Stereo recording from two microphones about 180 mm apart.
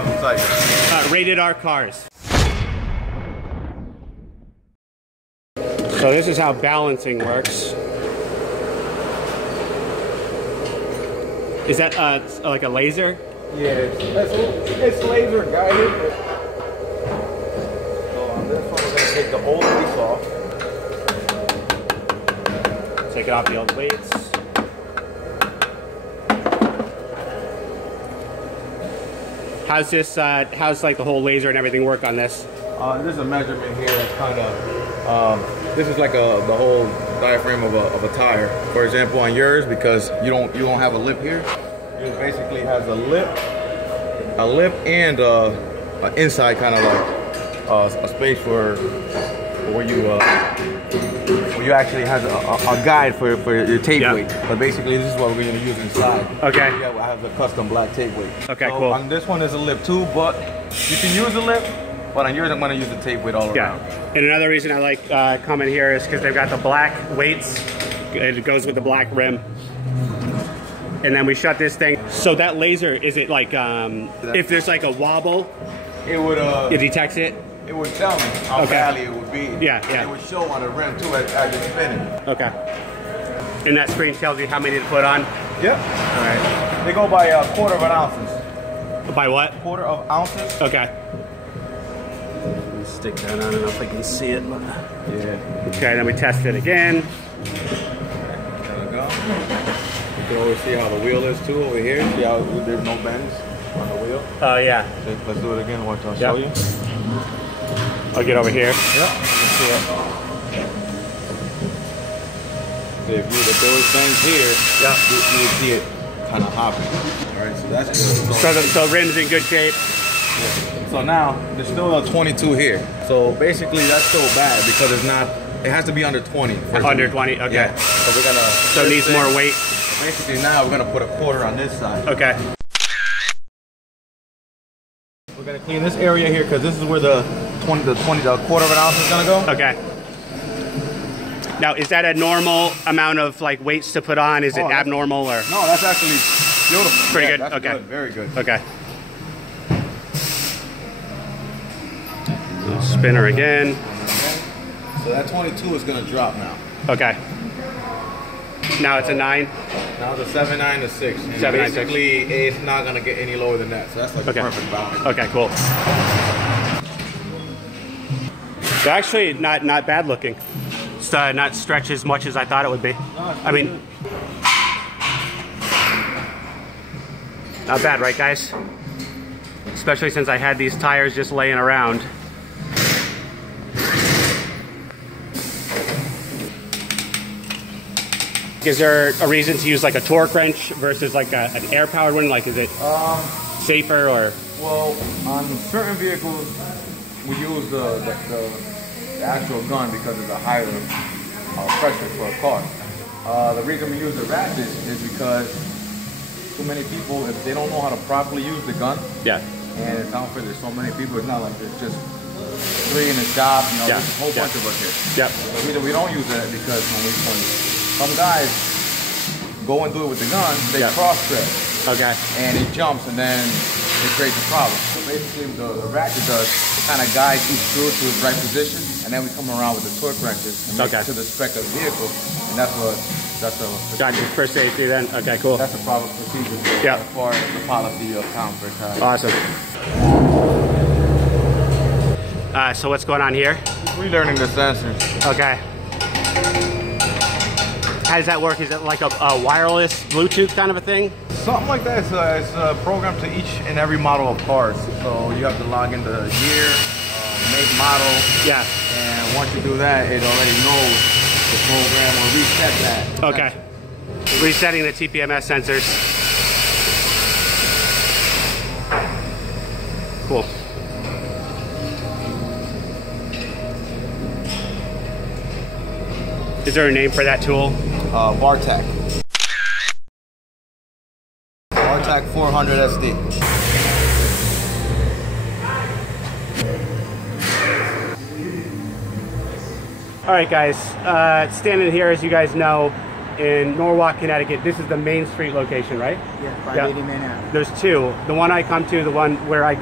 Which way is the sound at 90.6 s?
40° right (ahead or behind).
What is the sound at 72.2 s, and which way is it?
A man's voice, 35° right (ahead or behind).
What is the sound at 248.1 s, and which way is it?
Speech, 20° right (ahead or behind).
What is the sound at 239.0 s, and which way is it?
Speech, 20° right (ahead or behind).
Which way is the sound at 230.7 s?
25° right (ahead or behind).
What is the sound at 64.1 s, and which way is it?
Speech, 55° right (ahead or behind).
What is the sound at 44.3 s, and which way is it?
Speech, 80° right.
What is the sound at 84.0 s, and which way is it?
Speech, 15° right (ahead or behind).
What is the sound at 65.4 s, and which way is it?
Speech, 10° right (ahead or behind).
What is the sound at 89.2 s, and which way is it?
A man's voice, 40° right (ahead or behind).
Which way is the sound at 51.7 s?
10° left (ahead or behind).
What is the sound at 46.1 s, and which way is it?
Speech, 90° right.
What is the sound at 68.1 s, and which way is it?
Speech, 65° right (ahead or behind).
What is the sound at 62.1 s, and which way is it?
Speech, 5° right (ahead or behind).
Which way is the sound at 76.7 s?
50° right (ahead or behind).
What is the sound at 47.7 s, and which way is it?
Speech, 35° right (ahead or behind).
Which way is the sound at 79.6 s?
50° right (ahead or behind).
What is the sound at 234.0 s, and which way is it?
Speech, 25° right (ahead or behind).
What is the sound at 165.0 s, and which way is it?
Speech, 5° right (ahead or behind).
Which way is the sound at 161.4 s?
5° right (ahead or behind).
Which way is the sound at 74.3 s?
65° right (ahead or behind).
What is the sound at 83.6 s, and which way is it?
Speech, 30° right (ahead or behind).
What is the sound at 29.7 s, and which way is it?
A man's voice, 30° right (ahead or behind).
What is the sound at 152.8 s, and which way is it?
Speech, 5° right (ahead or behind).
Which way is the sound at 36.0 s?
80° right.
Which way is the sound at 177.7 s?
Centre (ahead or behind).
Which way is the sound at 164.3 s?
15° left (ahead or behind).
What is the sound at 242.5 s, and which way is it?
Speech, 5° right (ahead or behind).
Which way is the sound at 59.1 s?
25° left (ahead or behind).